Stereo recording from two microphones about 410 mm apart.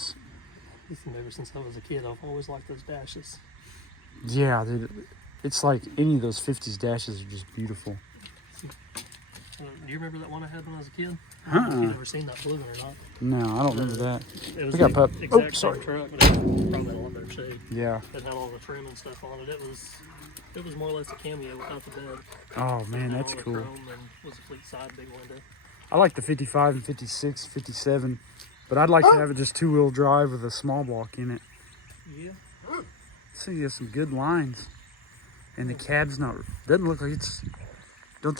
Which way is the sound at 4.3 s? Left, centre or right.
Centre.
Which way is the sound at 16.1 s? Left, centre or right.
Right.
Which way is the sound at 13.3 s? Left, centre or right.
Centre.